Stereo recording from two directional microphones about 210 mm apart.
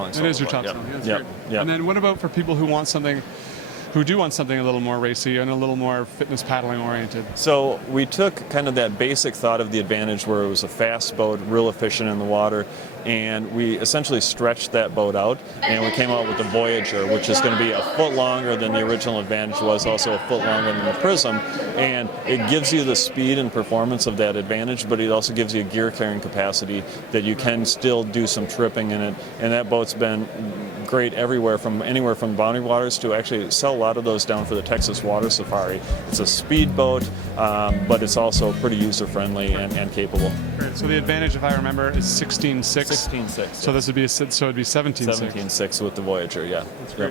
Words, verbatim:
It is your top yep. song. That's yep. Yep. And then what about for people who want something, who do want something a little more racy and a little more fitness paddling oriented? So we took kind of that basic thought of the Advantage where it was a fast boat, real efficient in the water, and we essentially stretched that boat out, and we came out with the Voyager, which is going to be a foot longer than the original Advantage was, also a foot longer than the Prism, and it gives you the speed and performance of that Advantage, but it also gives you a gear carrying capacity that you can still do some tripping in it, and that boat's been great everywhere, from anywhere from Boundary Waters to actually sell a lot of those down for the Texas Water Safari. It's a speed boat, um, but it's also pretty user-friendly and, and capable. Great. So the Advantage, if I remember, is sixteen six. sixteen six. So this would be a, so it'd be seventeen six. seventeen six with the Voyager, yeah. That's great.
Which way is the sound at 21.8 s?
15° right (ahead or behind).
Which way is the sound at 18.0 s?
20° right (ahead or behind).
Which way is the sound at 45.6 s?
15° right (ahead or behind).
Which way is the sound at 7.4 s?
5° right (ahead or behind).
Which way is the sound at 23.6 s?
25° right (ahead or behind).